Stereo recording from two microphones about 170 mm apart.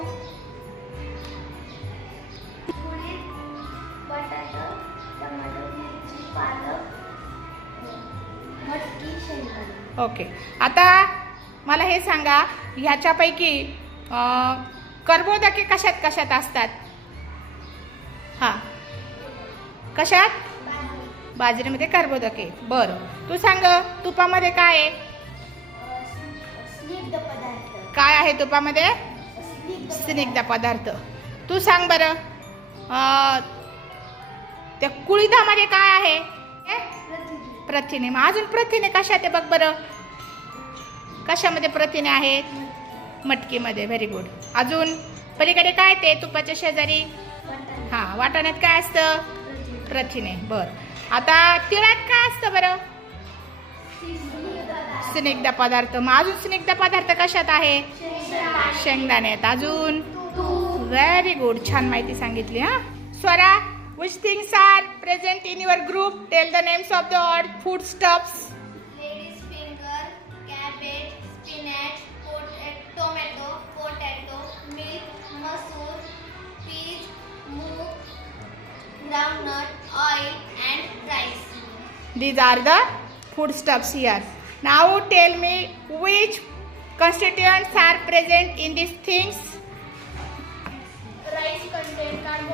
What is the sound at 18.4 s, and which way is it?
Speech, 10° right (ahead or behind).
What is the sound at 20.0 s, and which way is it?
A woman's voice, 10° right (ahead or behind).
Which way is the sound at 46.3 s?
10° right (ahead or behind).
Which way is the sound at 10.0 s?
10° right (ahead or behind).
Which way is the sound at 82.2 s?
10° right (ahead or behind).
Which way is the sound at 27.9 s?
5° right (ahead or behind).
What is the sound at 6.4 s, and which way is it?
Speech, 60° left (ahead or behind).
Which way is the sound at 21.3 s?
10° right (ahead or behind).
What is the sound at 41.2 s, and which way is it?
A woman's voice, 5° right (ahead or behind).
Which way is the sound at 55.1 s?
10° right (ahead or behind).